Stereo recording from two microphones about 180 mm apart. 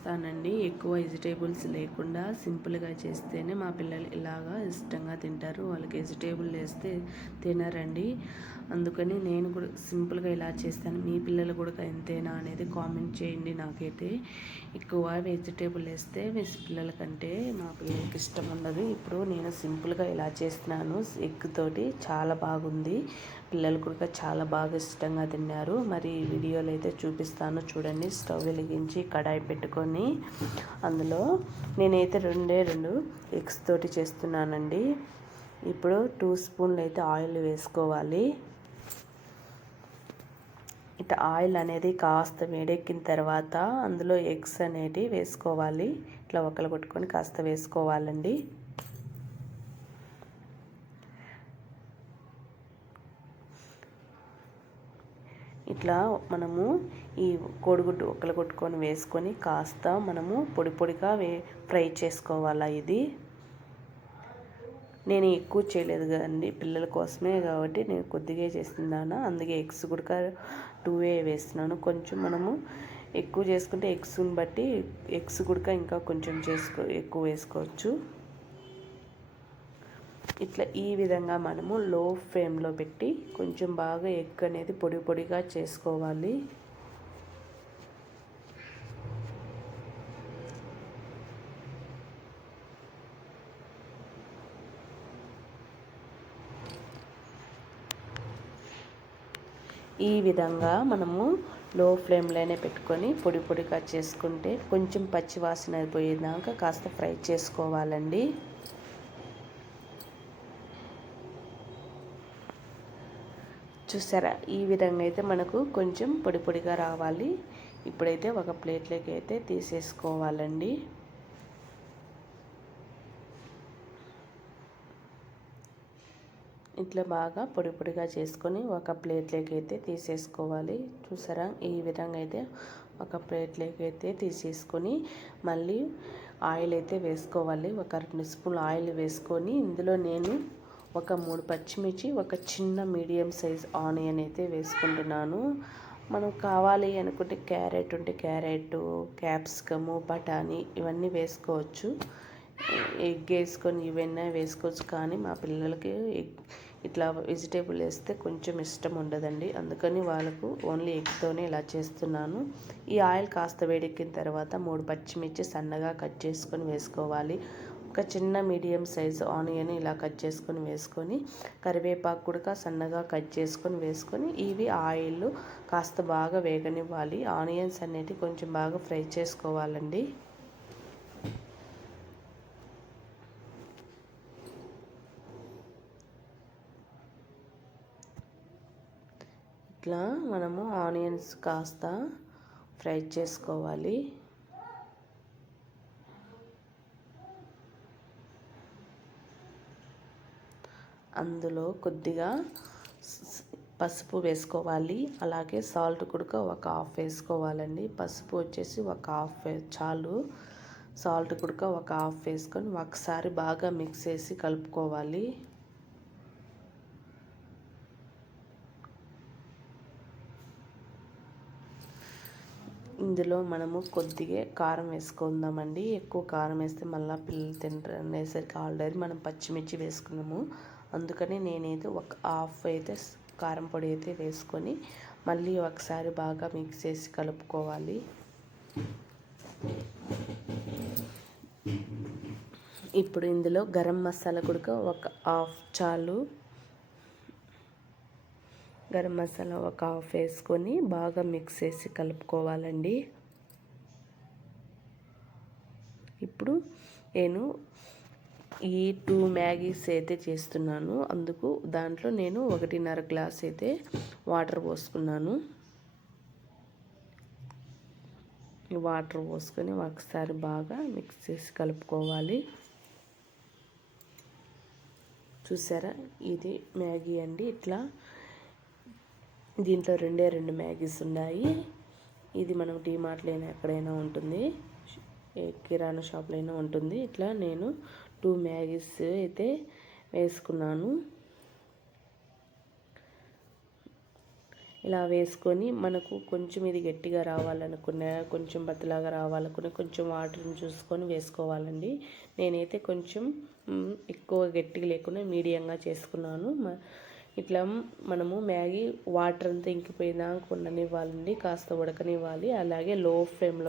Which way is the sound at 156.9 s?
Centre (ahead or behind).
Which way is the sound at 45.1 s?
10° left (ahead or behind).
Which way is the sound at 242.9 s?
Centre (ahead or behind).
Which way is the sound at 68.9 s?
5° left (ahead or behind).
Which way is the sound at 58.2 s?
5° left (ahead or behind).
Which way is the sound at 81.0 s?
5° left (ahead or behind).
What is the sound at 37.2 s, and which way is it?
A woman's voice, 30° right (ahead or behind).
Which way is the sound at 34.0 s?
5° left (ahead or behind).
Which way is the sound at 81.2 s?
5° right (ahead or behind).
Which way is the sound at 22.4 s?
5° left (ahead or behind).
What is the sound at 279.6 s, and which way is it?
Speech, 10° right (ahead or behind).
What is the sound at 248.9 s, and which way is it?
A woman's voice, 5° left (ahead or behind).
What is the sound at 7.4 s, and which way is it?
A woman's voice, 5° right (ahead or behind).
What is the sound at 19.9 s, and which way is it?
A woman's voice, 5° left (ahead or behind).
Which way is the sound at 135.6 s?
30° right (ahead or behind).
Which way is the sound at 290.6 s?
5° left (ahead or behind).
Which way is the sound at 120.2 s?
5° left (ahead or behind).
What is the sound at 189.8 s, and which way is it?
A woman's voice, centre (ahead or behind).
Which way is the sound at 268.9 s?
5° right (ahead or behind).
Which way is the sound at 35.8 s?
5° right (ahead or behind).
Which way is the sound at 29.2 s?
40° right (ahead or behind).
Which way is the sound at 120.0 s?
5° right (ahead or behind).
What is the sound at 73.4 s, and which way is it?
A woman's voice, 15° left (ahead or behind).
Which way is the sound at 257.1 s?
Centre (ahead or behind).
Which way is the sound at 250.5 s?
10° left (ahead or behind).